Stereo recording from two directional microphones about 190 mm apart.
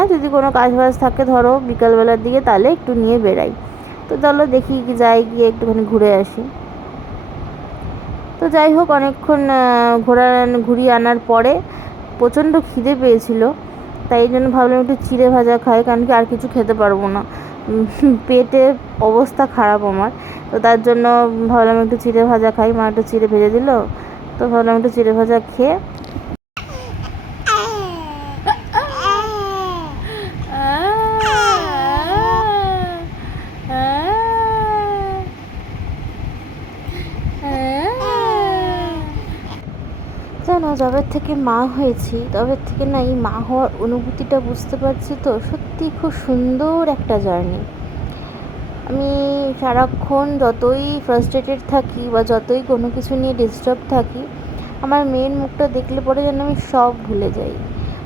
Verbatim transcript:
যদি কোনো কাজ বাজ থাকে ধরো বিকালবেলার দিকে তাহলে একটু নিয়ে বেরাই। তো চলো দেখি কি যাই, গিয়ে একটুখানি ঘুরে আসি। তো যাই হোক অনেকক্ষণ ঘোরা ঘুরিয়ে আনার পরে প্রচণ্ড খিদে পেয়েছিল, তাই জন্য ভাবলাম একটু চিড়ে ভাজা খাই, কারণ কি আর কিছু খেতে পারবো না, পেটে অবস্থা খারাপ আমার। তো তার জন্য ভাবলাম একটু চিড়ে ভাজা খাই, মা একটু চিড়ে ভেজে দিল, তো ভাবলাম একটু চিড়ে ভাজা খেয়ে জানো যবের থেকে মা হয়েছি তবের থেকে না এই মা হওয়ার অনুভূতিটা বুঝতে পারছি। তো সত্যি খুব সুন্দর একটা জার্নি। আমি সারাক্ষণ যতই ফ্রাস্ট্রেটেড থাকি বা যতই কোনো কিছু নিয়ে ডিস্টার্ব থাকি, আমার মেয়ের মুখটা দেখলে পরে যেন আমি সব ভুলে যাই।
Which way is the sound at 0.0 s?
15° right (ahead or behind).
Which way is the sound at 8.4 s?
15° right (ahead or behind).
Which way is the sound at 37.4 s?
15° left (ahead or behind).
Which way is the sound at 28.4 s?
10° left (ahead or behind).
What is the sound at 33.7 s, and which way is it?
Child singing, 15° left (ahead or behind).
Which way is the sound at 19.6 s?
10° right (ahead or behind).